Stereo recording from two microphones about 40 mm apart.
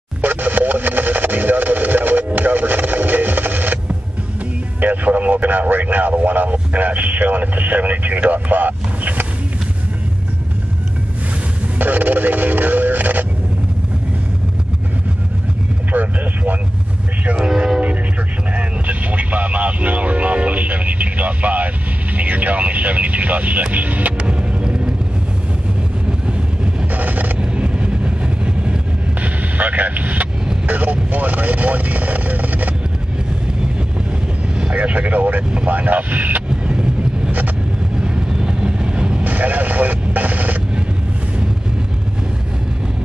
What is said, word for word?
That's what I'm looking at right now. The one I'm looking at is showing it to seventy-two dot five. For the one they gave you earlier. For this one, it's showing that the restriction ends at forty-five miles an hour, milepost seventy-two point five, and you're telling me seventy-two point six. Okay. There's only one, right? One defect there. I guess I could hold it and find out. And that's what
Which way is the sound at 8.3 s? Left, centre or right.
Right.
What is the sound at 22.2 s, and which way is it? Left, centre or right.
Vehicle, right.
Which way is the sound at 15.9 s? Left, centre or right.
Right.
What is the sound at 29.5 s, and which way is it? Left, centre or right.
Vehicle, right.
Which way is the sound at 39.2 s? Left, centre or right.
Right.